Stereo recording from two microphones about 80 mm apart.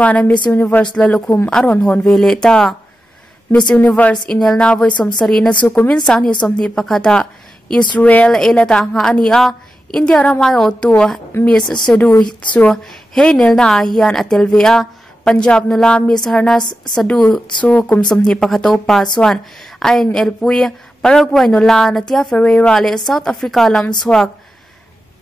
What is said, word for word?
Wana Miss Universe la lukhum aron hon vele ta. Miss Universe inel na voi somsari na su kumin san hi somni pakhata Israel elata nga ani a India ramai otu Miss Sadhu su he nel na hian atelve a Punjab nula Miss Harnas Sadhu su kum somni pakhato pa swan I N L pui Paraguay nula Natia Ferreira le South Africa lam swak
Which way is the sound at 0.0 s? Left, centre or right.
Centre.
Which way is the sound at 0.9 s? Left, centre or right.
Centre.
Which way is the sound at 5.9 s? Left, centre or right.
Centre.